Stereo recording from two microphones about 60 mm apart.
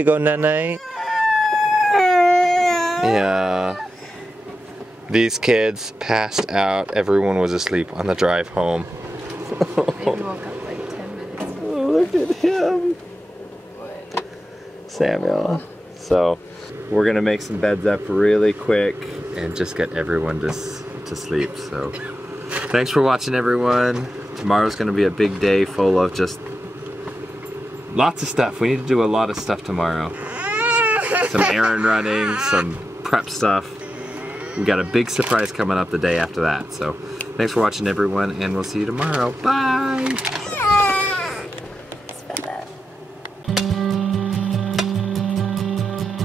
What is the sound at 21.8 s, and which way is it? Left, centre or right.
Speech, right.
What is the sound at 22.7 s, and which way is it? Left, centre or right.
Speech, centre.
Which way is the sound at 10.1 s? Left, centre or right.
Right.